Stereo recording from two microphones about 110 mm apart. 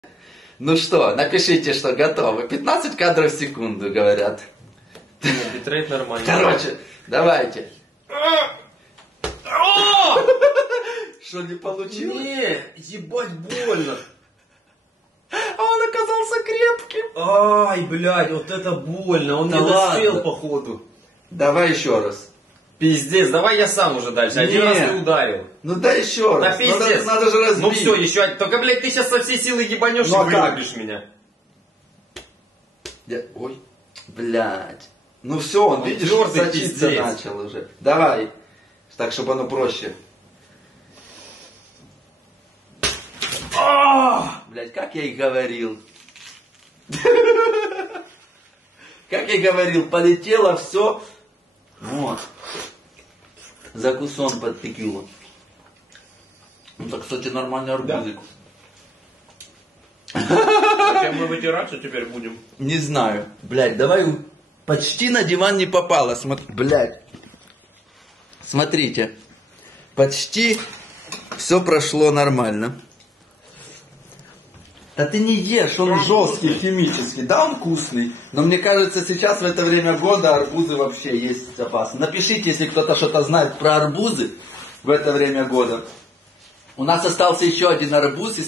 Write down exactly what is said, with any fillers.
Ну что, напишите, что готовы. пятнадцать кадров в секунду, говорят. Нет, битрейт нормально. Короче, давайте. Что, не получилось? Не, ебать больно. А он оказался крепким. Ай, блядь, вот это больно. Он да не доспел, походу. Давай еще раз. Пиздец, давай я сам уже дальше. Один раз ты ударил. Ну да еще раз. Да пиздец. Надо, надо же разбить. Ну все, еще один. Только, блядь, ты сейчас со всей силы ебанешь ну, и вырубишь меня. Я... Ой, блядь. Ну все, он, он видишь, сочиться начал уже. Давай. Так, чтобы оно проще. Блядь, как я и говорил. Как я и говорил, полетело все. Вот. Закусон под текилу. Это, кстати, нормальный арбузик. Как мы вытираться теперь будем? Не знаю. Блядь, давай. Почти на диван не попало. Смотри. Блядь. Смотрите. Почти все прошло нормально. Да ты не ешь, он жесткий, химический. Да, он вкусный. Но мне кажется, сейчас в это время года арбузы вообще есть опасно. Напишите, если кто-то что-то знает про арбузы в это время года. У нас остался еще один арбуз.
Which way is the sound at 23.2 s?
20° left (ahead or behind).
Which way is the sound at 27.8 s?
20° left (ahead or behind).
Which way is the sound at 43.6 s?
20° left (ahead or behind).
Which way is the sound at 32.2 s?
Centre (ahead or behind).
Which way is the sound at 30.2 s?
Centre (ahead or behind).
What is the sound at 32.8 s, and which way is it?
Speech, centre (ahead or behind).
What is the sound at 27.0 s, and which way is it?
Speech, centre (ahead or behind).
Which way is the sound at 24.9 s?
20° right (ahead or behind).